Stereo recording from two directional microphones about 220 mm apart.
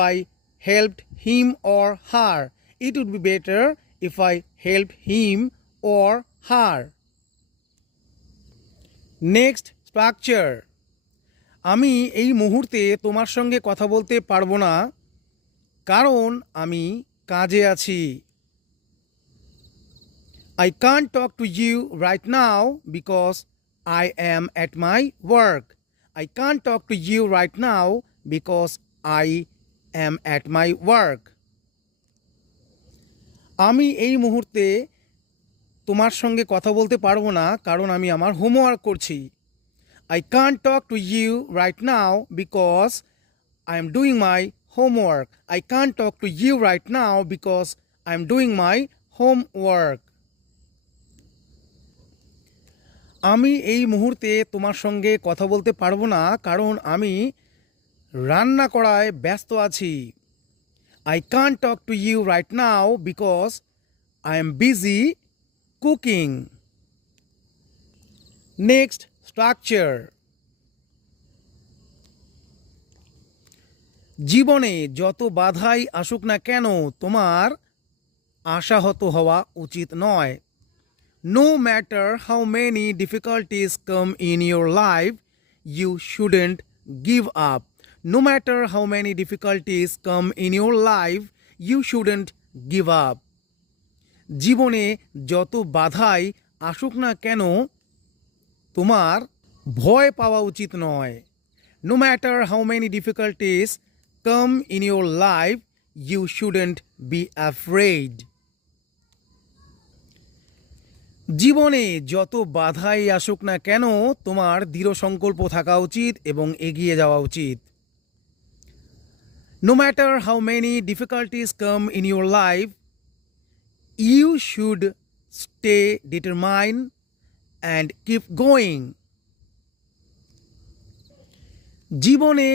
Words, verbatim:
I helped him or her. It would be better if I helped him or her. Next structure. আমি এই মুহূর্তে তোমার সঙ্গে কথা বলতে পারবো না কারণ আমি কাজে আছি। I can't talk to you right now because I am at my work. I can't talk to you right now because I am at my work. আমি এই মুহূর্তে তোমার সঙ্গে কথা বলতে পারবো না কারণ আমি আমার হোমওয়ার্ক করছি। I can't talk to you right now because I am doing my homework. I can't talk to you right now because I am doing my homework. আমি এই মুহূর্তে তোমার সঙ্গে কথা বলতে পারবো না কারণ আমি রান্না করায় ব্যস্ত আছি। I can't talk to you right now because I am busy cooking. Next structure. জীবনে যত বাধাই আসুক না কেন তোমার আশাহত হওয়া উচিত নয়। No matter how many difficulties come in your life, you shouldn't give up. No matter how many difficulties come in your life, you shouldn't give up. জীবনে যত বাধাই আসুক না কেন তোমার ভয় পাওয়া উচিত নয়। No matter how many difficulties come in your life, you shouldn't be afraid. জীবনে যত বাধাই আসুক না কেন তোমার দৃঢ় সংকল্প থাকা উচিত এবং এগিয়ে যাওয়া উচিত। No matter how many difficulties come in your life, you should stay determined and keep going. জীবনে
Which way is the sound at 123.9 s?
50° left (ahead or behind).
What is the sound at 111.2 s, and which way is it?
Speech, 50° left (ahead or behind).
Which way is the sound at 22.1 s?
55° left (ahead or behind).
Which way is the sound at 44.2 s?
45° left (ahead or behind).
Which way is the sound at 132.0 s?
50° left (ahead or behind).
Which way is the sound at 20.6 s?
55° left (ahead or behind).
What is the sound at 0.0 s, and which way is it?
Speech, 45° left (ahead or behind).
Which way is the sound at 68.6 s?
40° left (ahead or behind).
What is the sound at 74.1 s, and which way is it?
Speech, 55° left (ahead or behind).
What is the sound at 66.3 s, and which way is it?
Speech, 50° left (ahead or behind).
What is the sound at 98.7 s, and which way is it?
Speech, 55° left (ahead or behind).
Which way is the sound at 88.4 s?
50° left (ahead or behind).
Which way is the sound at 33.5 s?
40° left (ahead or behind).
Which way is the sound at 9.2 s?
50° left (ahead or behind).